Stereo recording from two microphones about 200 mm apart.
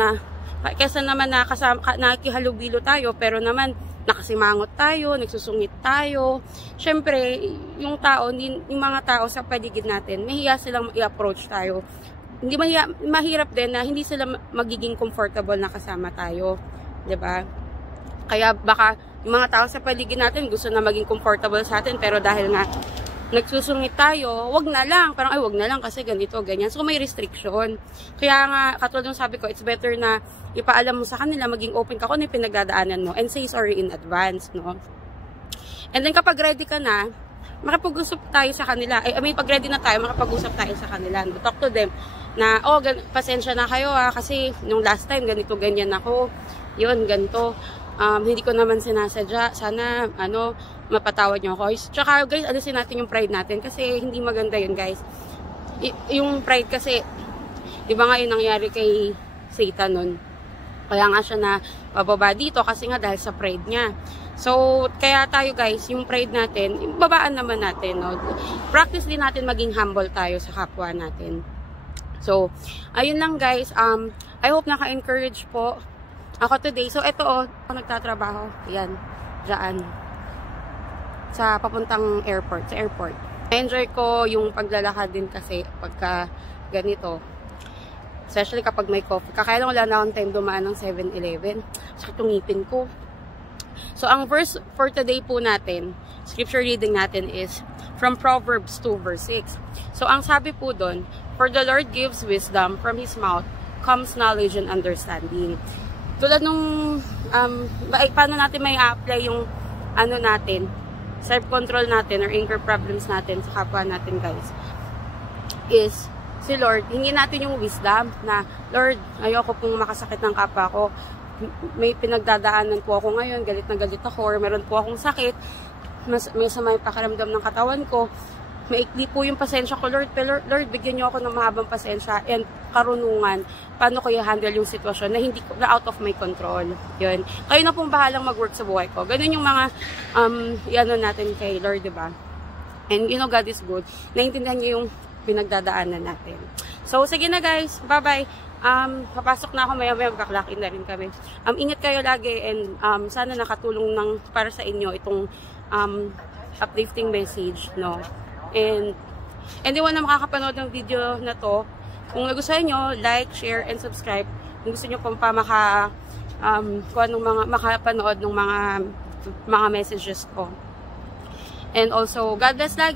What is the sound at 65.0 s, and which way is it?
A woman's voice, 5° right (ahead or behind).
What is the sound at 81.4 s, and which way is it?
Speech, 15° right (ahead or behind).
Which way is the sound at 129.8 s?
10° right (ahead or behind).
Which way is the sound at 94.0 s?
10° right (ahead or behind).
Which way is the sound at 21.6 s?
5° right (ahead or behind).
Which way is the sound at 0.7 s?
5° right (ahead or behind).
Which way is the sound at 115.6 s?
5° right (ahead or behind).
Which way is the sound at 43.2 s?
Centre (ahead or behind).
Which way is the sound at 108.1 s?
10° right (ahead or behind).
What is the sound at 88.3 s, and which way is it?
Speech, centre (ahead or behind).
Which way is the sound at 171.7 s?
5° right (ahead or behind).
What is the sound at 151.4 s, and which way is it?
Speech, 10° right (ahead or behind).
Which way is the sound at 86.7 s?
5° right (ahead or behind).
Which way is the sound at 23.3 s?
10° right (ahead or behind).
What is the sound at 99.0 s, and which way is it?
Speech, 15° right (ahead or behind).